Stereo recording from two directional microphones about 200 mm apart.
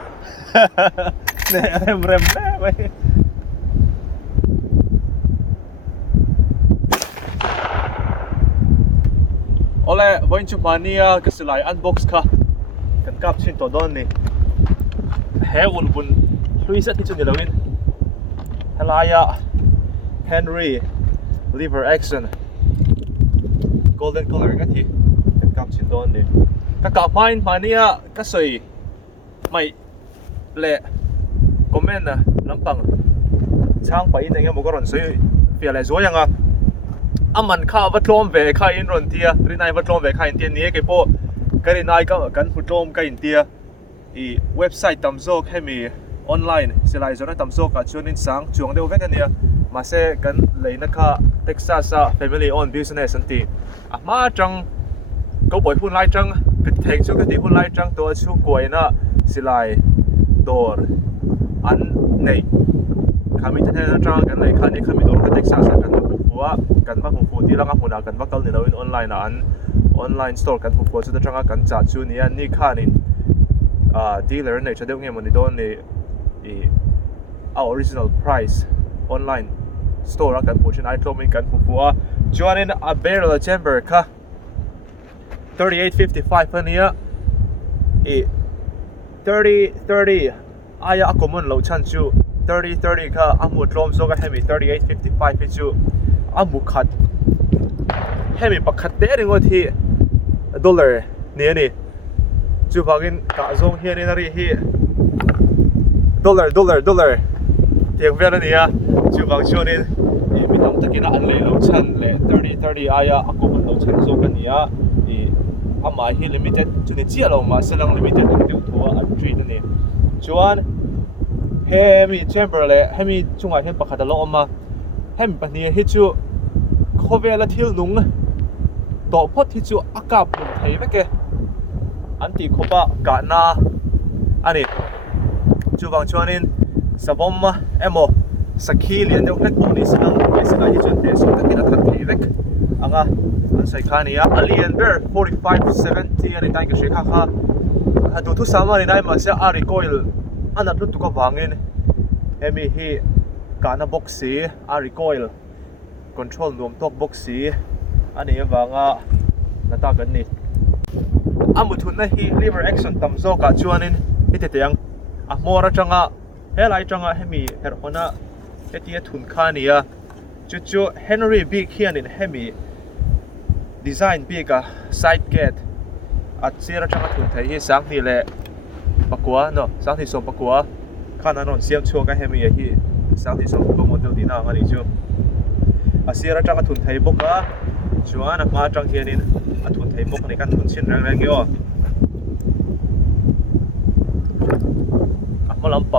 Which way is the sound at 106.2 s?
15° right (ahead or behind).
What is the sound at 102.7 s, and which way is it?
Speech, 10° right (ahead or behind).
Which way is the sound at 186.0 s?
10° right (ahead or behind).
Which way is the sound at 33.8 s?
15° right (ahead or behind).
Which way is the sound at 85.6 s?
10° right (ahead or behind).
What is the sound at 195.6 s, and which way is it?
Speech, 10° right (ahead or behind).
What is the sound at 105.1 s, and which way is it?
Mechanisms, 5° left (ahead or behind).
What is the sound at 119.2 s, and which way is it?
Speech, 30° right (ahead or behind).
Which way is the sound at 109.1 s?
10° right (ahead or behind).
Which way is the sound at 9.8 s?
25° right (ahead or behind).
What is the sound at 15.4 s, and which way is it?
Speech, 25° right (ahead or behind).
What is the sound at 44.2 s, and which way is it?
Speech, 5° right (ahead or behind).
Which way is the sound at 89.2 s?
15° right (ahead or behind).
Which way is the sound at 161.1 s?
Centre (ahead or behind).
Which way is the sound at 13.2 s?
20° right (ahead or behind).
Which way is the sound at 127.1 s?
30° right (ahead or behind).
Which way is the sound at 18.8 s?
20° right (ahead or behind).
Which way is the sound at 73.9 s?
10° right (ahead or behind).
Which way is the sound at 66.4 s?
15° right (ahead or behind).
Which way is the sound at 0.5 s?
20° right (ahead or behind).